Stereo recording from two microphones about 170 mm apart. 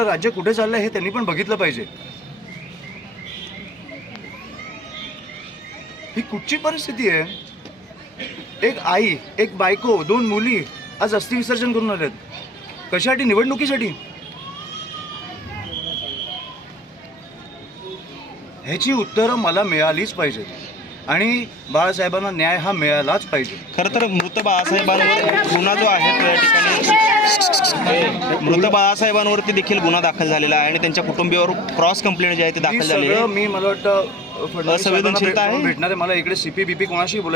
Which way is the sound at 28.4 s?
65° left (ahead or behind).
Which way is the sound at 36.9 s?
25° left (ahead or behind).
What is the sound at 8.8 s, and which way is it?
A man's voice, 15° left (ahead or behind).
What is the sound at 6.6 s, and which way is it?
A man's voice, 20° left (ahead or behind).